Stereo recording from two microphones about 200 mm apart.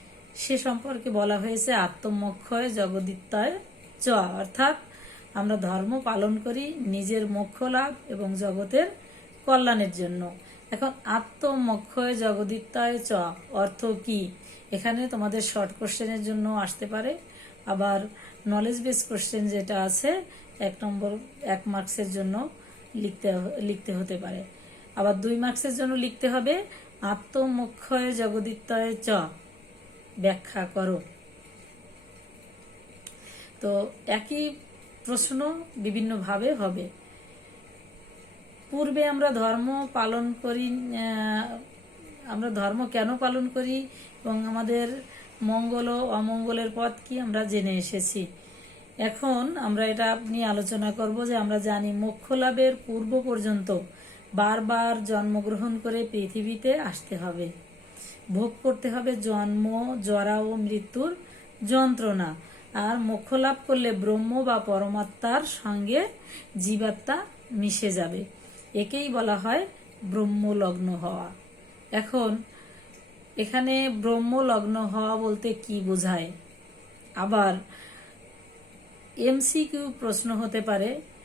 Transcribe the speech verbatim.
সে সম্পর্কে বলা হয়েছে আত্মমোক্ষয় জগদিত্তয় চ, অর্থাৎ আমরা ধর্ম পালন করি নিজের মোক্ষ লাভ এবং জগতের কল্যাণের জন্য। এখন আত্মমোক্ষয় জগদিত্তয় চ অর্থ কি, এখানে তোমাদের শর্ট কোশ্চেনের জন্য আসতে পারে, আবার নলেজ বেস কোশ্চেন যেটা আছে এক নম্বর এক মার্কসের জন্য লিখতে লিখতে হতে পারে, আবার দুই মার্কসের জন্য লিখতে হবে আত্মমোক্ষয় জগদিত্তয় চ, ব্যাখ্যা করো। তো একই প্রশ্ন বিভিন্নভাবে হবে। পূর্বে আমরা ধর্ম পালন করি, আমরা ধর্ম কেন পালন করি এবং আমাদের মঙ্গল ও অমঙ্গলের পথ কি আমরা জেনে এসেছি। এখন আমরা এটা নিয়ে আলোচনা করব যে আমরা জানি মোক্ষ লাভের পূর্ব পর্যন্ত বারবার জন্মগ্রহণ করে পৃথিবীতে আসতে হবে, ভোগ করতে হবে জন্ম জরা ও মৃত্যুর যন্ত্রণা, আর মোক্ষ লাভ করলে ব্রহ্ম বা পরমাত্মার সঙ্গে জীবাত্মা মিশে যাবে, একেই বলা হয় ব্রহ্মলগ্ন হওয়া। এখন এখানে ব্রহ্মলগ্ন হওয়া বলতে কি বোঝায়, আবার এমসিকিউ প্রশ্ন হতে পারে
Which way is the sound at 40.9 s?
15° right (ahead or behind).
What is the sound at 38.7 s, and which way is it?
A woman's voice, 15° right (ahead or behind).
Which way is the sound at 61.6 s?
15° right (ahead or behind).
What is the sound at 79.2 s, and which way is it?
Speech, 15° right (ahead or behind).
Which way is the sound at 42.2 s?
15° right (ahead or behind).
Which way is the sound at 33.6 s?
15° right (ahead or behind).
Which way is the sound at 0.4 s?
15° right (ahead or behind).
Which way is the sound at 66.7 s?
15° right (ahead or behind).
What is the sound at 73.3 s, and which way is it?
Speech, 15° right (ahead or behind).